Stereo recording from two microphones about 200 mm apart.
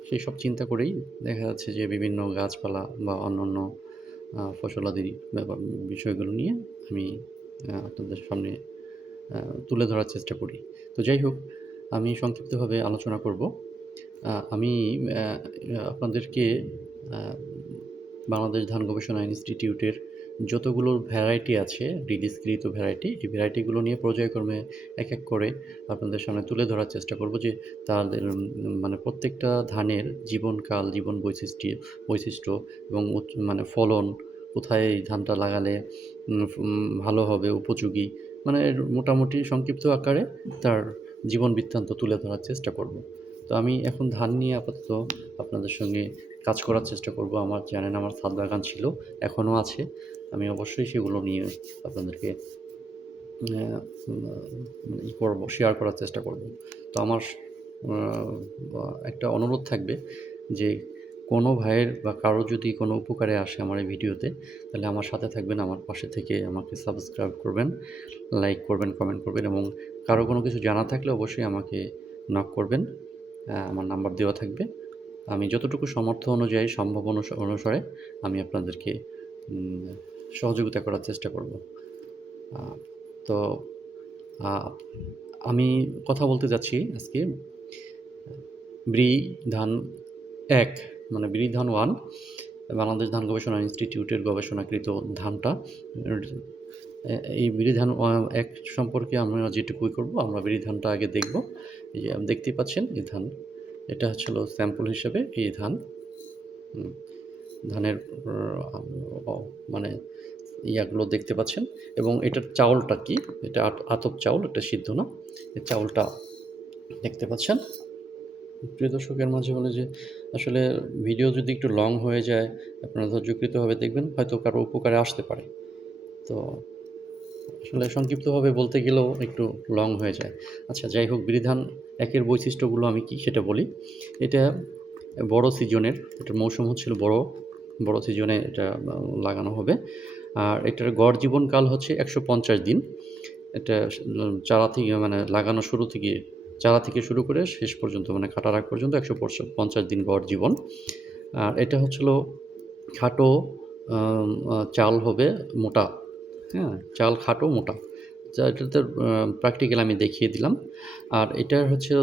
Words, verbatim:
সেসব চিন্তা করেই দেখা যাচ্ছে যে বিভিন্ন গাছপালা বা অন্যান্য আ ফসলাদি ব্যাপার বিষয়গুলো নিয়ে আমি আ আপনাদের সামনে আ তুলে ধরার চেষ্টা করি। তো যাই হোক, আমি সংক্ষিপ্তভাবে আলোচনা করব। আ আমি অ্যা অ্যা আপনাদেরকে আ বাংলাদেশ ধান গবেষণা ইনস্টিটিউটের যতগুলো ভ্যারাইটি আছে, রিলিজকৃত ভ্যারাইটি, এই ভ্যারাইটিগুলো নিয়ে পর্যায়ক্রমে এক, এক করে আপনাদের সামনে তুলে ধরার চেষ্টা করব যে তাদের মানে প্রত্যেকটা ধানের জীবনকাল, জীবন বৈশিষ্ট্য বৈশিষ্ট্য এবং উৎ মানে ফলন, কোথায় এই ধানটা লাগালে উম উম ভালো হবে, উপযোগী, মানে মোটামুটি সংক্ষিপ্ত আকারে তার জীবন বৃত্তান্ত তুলে ধরার চেষ্টা করব। তো আমি এখন ধান নিয়ে আপাতত আপনাদের সঙ্গে কাজ করার চেষ্টা করব। আমার জানেন আমার ছাদ বাগান ছিল, এখনও আছে। আমি অবশ্যই সেগুলো নিয়ে আপনাদেরকে অ্যা মানে ই করব, শেয়ার করার চেষ্টা করব। তো আমার আ একটা অনুরোধ থাকবে যে কোনো ভাইয়ের বা কারো যদি কোনো উপকারে আসে আমার এই ভিডিওতে, তাহলে আমার সাথে থাকবেন, আমার পাশে থেকে আমাকে সাবস্ক্রাইব করবেন, লাইক করবেন, কমেন্ট করবেন এবং কারো কোনো কিছু জানা থাকলে অবশ্যই আমাকে নক করবেন। আ আমার নাম্বার দেওয়া থাকবে। আমি যতটুকু সামর্থ্য অনুযায়ী, সম্ভব অনুস অনুসারে আমি আপনাদেরকে উম সহযোগিতা করার চেষ্টা করব। আ তো আ আমি কথা বলতে যাচ্ছি আজকে ব্রি ধান এক, মানে ব্রি ধান ওয়ান, বাংলাদেশ ধান গবেষণা ইনস্টিটিউটের গবেষণাকৃত ধানটা। এ এই ব্রি ধান ওয়া এক সম্পর্কে আমরা যেটুকুই করব, আমরা ব্রি ধানটা আগে দেখব। এই যে দেখতেই পাচ্ছেন এই ধান, এটা হচ্ছিল স্যাম্পল হিসেবে এই ধান। হুম, ধানের অ মানে ইয়াগুলো দেখতে পাচ্ছেন এবং এটার চাউলটা কি, এটা আত আতপ চাউল, এটা সিদ্ধ না। এই চাউলটা দেখতে পাচ্ছেন। প্রিয় দর্শকের মাঝে বলে যে আসলে ভিডিও যদি একটু লং হয়ে যায়, আপনারা ধৈর্যকৃতভাবে দেখবেন, হয়তো কারো উপকারে আসতে পারে। তো আসলে সংক্ষিপ্তভাবে বলতে গেলেও একটু লং হয়ে যায়। আচ্ছা, যাই হোক, ব্রি ধান একের বৈশিষ্ট্যগুলো আমি কি সেটা বলি। এটা বড় সিজনের, এটার মৌসুম হচ্ছিল বড় বড় সিজনে এটা লাগানো হবে। আর এটার গড় জীবনকাল হচ্ছে একশো পঞ্চাশ দিন। এটা চারা থেকে মানে লাগানো শুরু থেকে চারা থেকে শুরু করে শেষ পর্যন্ত, মানে কাটার আগ পর্যন্ত একশো পঞ্চাশ দিন গড় জীবন। আর এটা হচ্ছিল খাটো চাল হবে, মোটা। হ্যাঁ, চাল খাটো মোটা, যা এটাতে প্র্যাকটিক্যাল আমি দেখিয়ে দিলাম। আর এটার হচ্ছে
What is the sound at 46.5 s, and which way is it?
Speech, 10° right (ahead or behind).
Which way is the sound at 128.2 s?
45° left (ahead or behind).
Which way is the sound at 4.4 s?
5° right (ahead or behind).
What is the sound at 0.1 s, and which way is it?
Speech, 5° right (ahead or behind).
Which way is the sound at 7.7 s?
5° right (ahead or behind).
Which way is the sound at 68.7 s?
5° right (ahead or behind).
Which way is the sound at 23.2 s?
5° right (ahead or behind).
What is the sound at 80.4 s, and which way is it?
Speech, 10° right (ahead or behind).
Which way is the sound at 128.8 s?
Centre (ahead or behind).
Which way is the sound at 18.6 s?
5° right (ahead or behind).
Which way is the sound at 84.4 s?
5° right (ahead or behind).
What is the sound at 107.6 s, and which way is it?
Speech, 5° right (ahead or behind).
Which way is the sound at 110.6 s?
5° right (ahead or behind).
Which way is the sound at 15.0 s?
5° right (ahead or behind).